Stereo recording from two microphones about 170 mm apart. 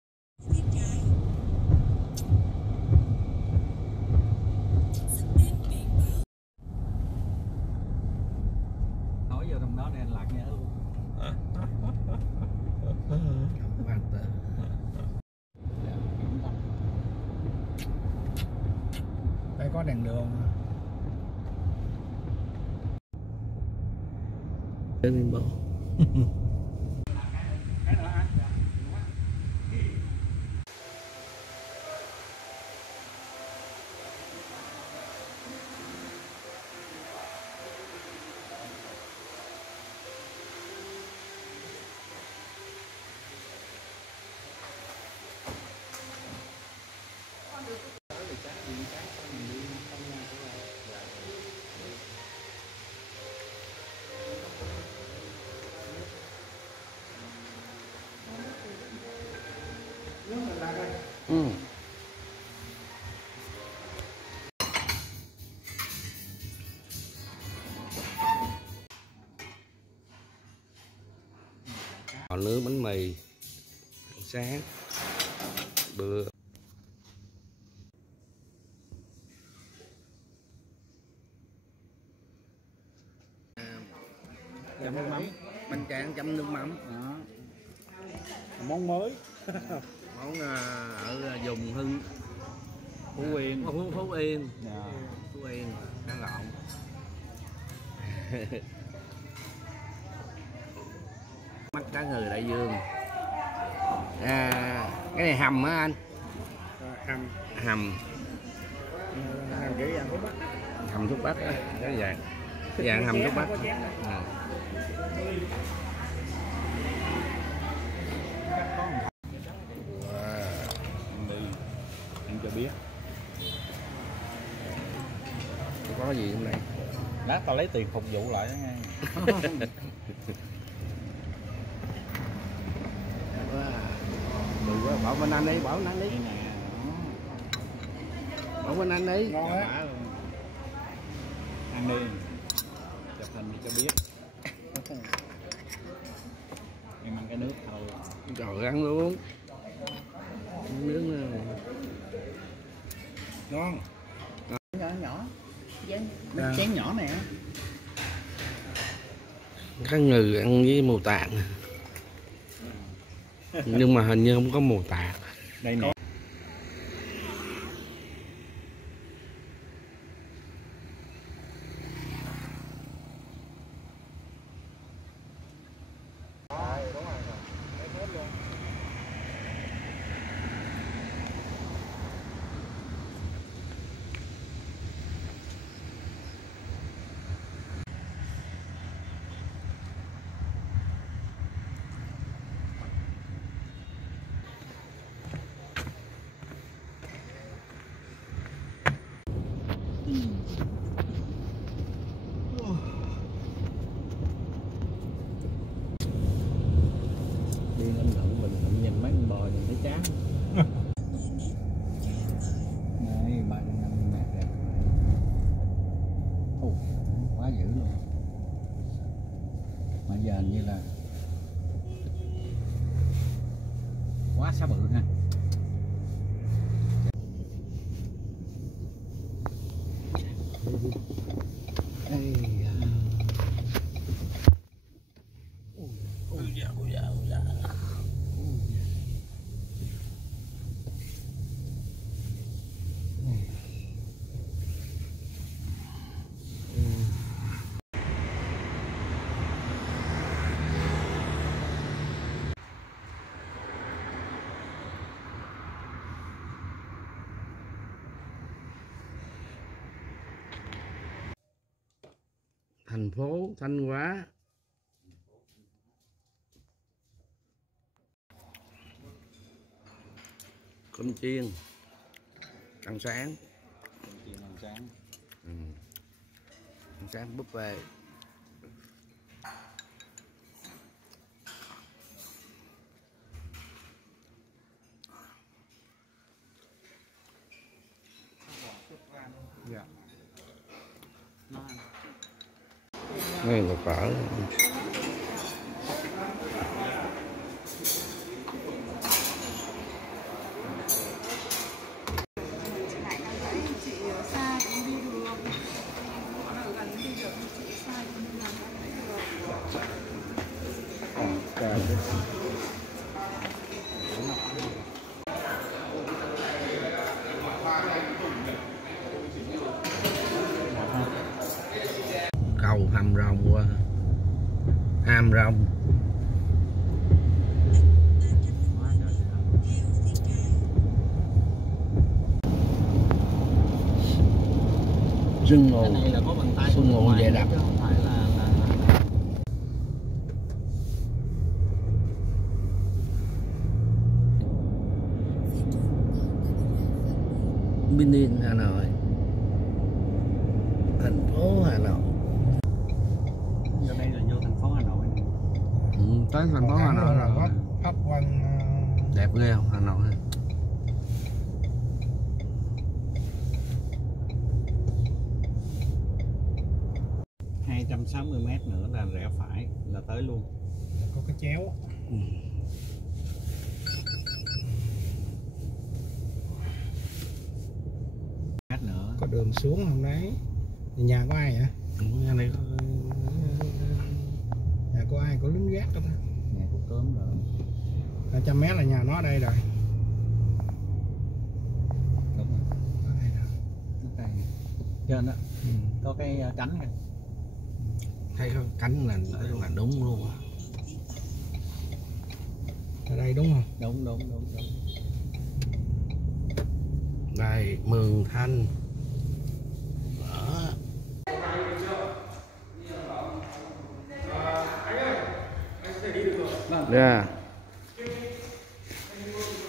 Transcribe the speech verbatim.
Nói vô trong đó nên lạc nhớ luôn. Đây có đèn đường. Lên bộ. Ừ. Nướng bánh mì sáng bữa. Chấm nước mắm, bánh tráng chấm nước mắm. Đó. Món mới. Món ở vùng Hưng, Phú Yên, Phú, Phú Yên, yeah. Phú Yên, ăn lộn. Mắt cá ngừ đại dương. À, cái này hầm hả anh? Hầm. Hầm. Hầm kiểu dạng thuốc bắc. Hầm thuốc bắc á, cái dạng, cái dạng hầm thuốc bắc. À. Cho biết có gì trong này, lát tao lấy tiền phục vụ lại đó nghe. Đừng quá, bỏ bên anh đi, bỏ bên anh đi nè, bỏ bên anh đi, ngon á, ăn đi, chụp hình cho biết. Em ăn cái nước thôi, trời ăn luôn, nước này ngon, nhỏ nhỏ, cái chén nhỏ nè. Cá ngừ ăn với mù tạt, nhưng mà hình như không có mù tạt. Đây nè. Đi lên thượng mình thượng nhìn mấy con bò nhìn thấy chán. Đây ba trăm năm mươi mét đẹp. Ồ, quá dữ luôn. Mà giờ hình như là quá xá bự ha. Thành phố Thanh Hóa. Cơm chiên ăn sáng. Cơm chiên ăn sáng. Ừ. Ăn sáng buffet. Dạ. Đây là phở. Cầu Hàm Rồng qua Hàm Rồng. Sương mù, sương mù dày đặc. Binin Hà Nội, thành phố Hà Nội. Giờ đây là vô thành phố Hà Nội. Ừ, tới thành phố Hà Nội rồi. Pháp Vân đẹp ghê không Hà Nội? hai trăm sáu mươi mét nữa là rẽ phải là tới luôn. Có cái chéo. Ừ. Nữa. Có đường xuống không đấy? Nhà có ai vậy? Nhà này có... Nhà có ai? Có lính gác không? Nhà có cớm rồi. hai trăm mét là nhà nó ở đây rồi. Đúng rồi. Ở đây rồi. Ở đây. Trên đó. Ừ. Có cái cánh kìa. Thấy có cánh là là đúng luôn á. Ở đây đúng không? Đúng đúng đúng đúng. Đây Mường Thanh. Đó. Yeah.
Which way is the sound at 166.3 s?
65° left (ahead or behind).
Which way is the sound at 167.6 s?
20° right (ahead or behind).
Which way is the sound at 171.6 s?
75° left (ahead or behind).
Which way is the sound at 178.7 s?
40° right (ahead or behind).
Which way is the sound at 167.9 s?
40° right (ahead or behind).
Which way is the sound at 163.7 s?
Centre (ahead or behind).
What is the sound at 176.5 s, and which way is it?
Vehicle, 20° right (ahead or behind).